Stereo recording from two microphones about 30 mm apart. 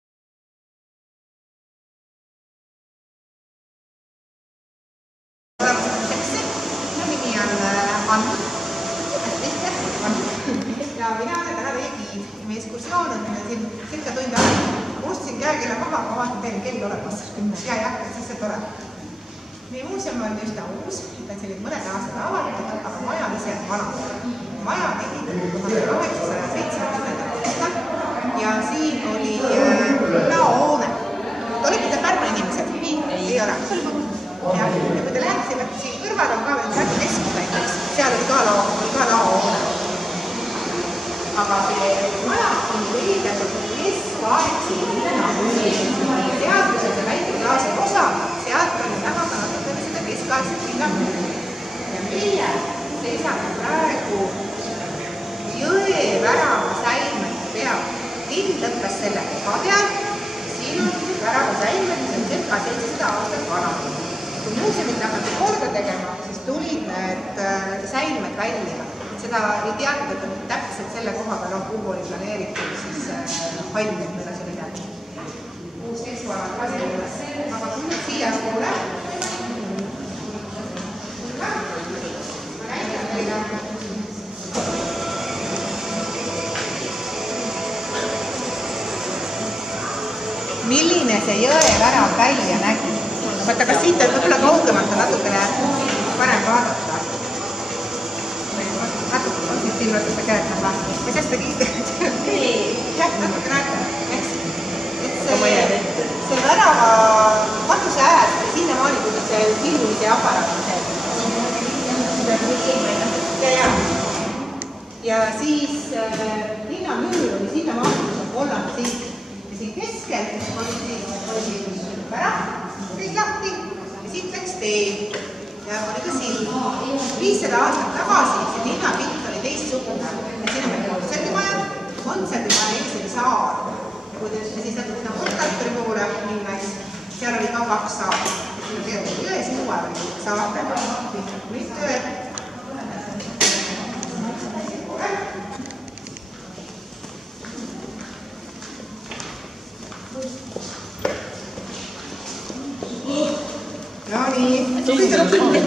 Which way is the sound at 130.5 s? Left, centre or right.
Centre.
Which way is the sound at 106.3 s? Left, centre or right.
Centre.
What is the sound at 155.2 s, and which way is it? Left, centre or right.
Speech, centre.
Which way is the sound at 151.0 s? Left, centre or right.
Left.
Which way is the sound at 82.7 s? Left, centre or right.
Centre.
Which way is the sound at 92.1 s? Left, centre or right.
Centre.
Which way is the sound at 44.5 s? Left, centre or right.
Centre.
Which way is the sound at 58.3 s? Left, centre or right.
Centre.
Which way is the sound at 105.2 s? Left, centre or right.
Centre.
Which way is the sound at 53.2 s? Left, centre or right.
Centre.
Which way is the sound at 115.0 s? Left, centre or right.
Centre.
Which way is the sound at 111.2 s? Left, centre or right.
Centre.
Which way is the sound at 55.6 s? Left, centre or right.
Centre.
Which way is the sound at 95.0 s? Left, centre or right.
Centre.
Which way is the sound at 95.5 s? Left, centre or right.
Centre.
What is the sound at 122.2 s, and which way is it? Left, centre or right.
Speech, centre.